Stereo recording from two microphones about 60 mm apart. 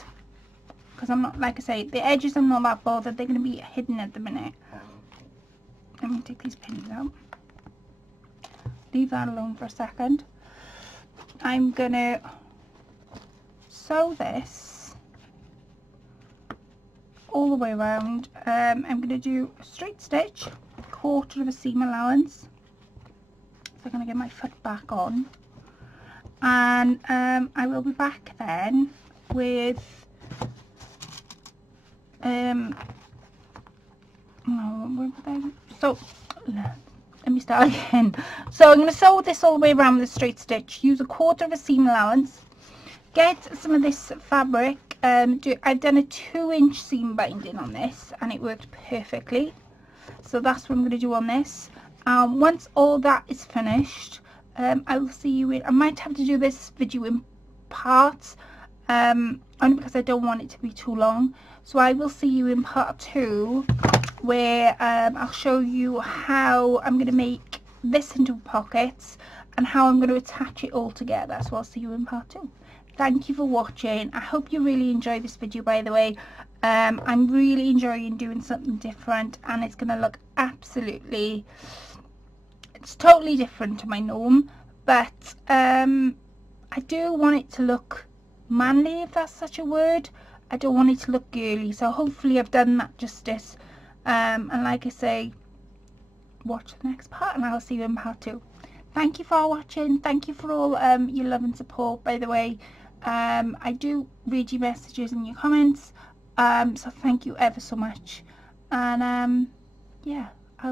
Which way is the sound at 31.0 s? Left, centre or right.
Left.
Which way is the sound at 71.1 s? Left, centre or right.
Centre.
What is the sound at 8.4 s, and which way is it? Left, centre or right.
Speech, centre.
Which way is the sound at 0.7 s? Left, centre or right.
Centre.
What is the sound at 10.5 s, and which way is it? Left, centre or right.
Gasp, right.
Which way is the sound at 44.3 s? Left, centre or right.
Centre.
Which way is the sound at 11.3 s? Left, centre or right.
Centre.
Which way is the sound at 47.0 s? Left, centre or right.
Centre.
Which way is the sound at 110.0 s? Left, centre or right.
Centre.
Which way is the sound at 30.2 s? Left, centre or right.
Left.